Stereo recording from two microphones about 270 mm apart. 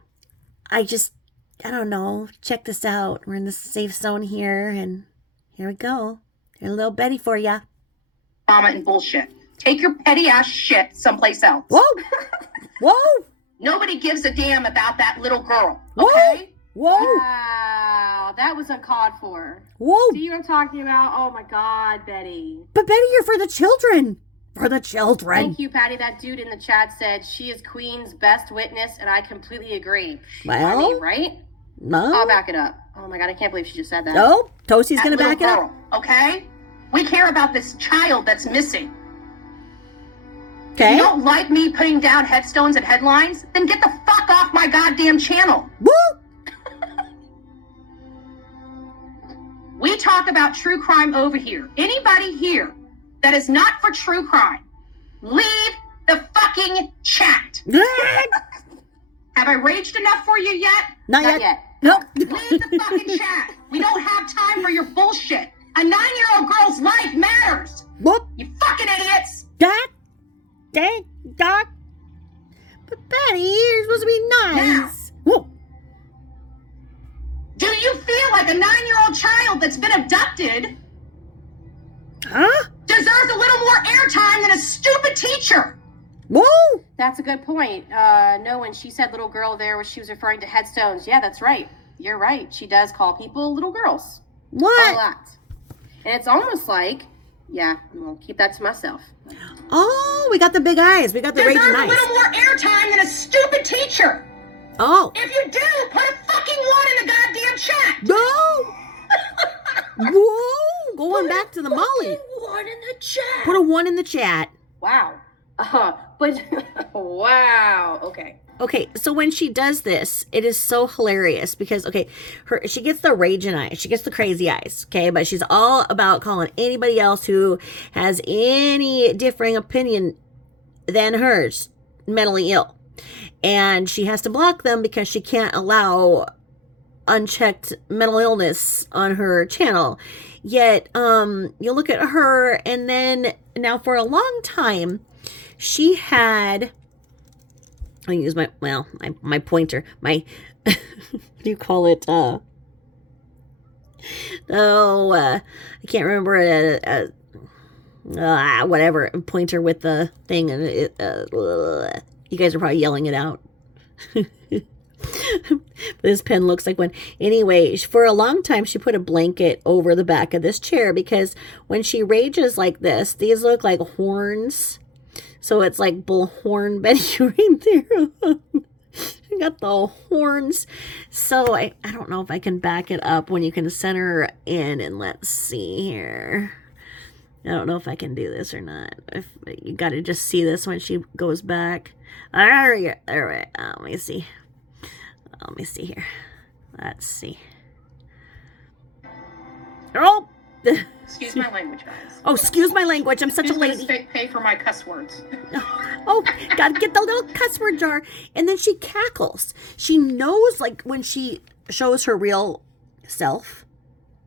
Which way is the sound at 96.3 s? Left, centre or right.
Centre.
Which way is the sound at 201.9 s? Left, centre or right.
Centre.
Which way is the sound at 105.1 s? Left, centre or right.
Left.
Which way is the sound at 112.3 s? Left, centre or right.
Left.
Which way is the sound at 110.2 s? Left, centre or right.
Centre.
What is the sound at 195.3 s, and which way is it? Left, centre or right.
A woman's voice, centre.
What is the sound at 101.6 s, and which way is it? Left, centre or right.
A woman's voice, left.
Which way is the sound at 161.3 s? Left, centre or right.
Centre.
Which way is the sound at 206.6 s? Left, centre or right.
Centre.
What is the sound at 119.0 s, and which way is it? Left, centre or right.
A woman's voice, centre.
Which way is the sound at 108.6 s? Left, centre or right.
Left.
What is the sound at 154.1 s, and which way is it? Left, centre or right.
Speech, centre.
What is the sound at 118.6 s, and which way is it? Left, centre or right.
A woman's voice, centre.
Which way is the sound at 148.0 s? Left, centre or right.
Centre.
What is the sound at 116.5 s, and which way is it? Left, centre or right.
A woman's voice, left.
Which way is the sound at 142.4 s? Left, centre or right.
Centre.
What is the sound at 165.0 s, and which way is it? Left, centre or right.
Speech, centre.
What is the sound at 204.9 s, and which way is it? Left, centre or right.
Speech, left.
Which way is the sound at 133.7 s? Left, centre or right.
Centre.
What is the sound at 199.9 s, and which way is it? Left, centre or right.
Speech, centre.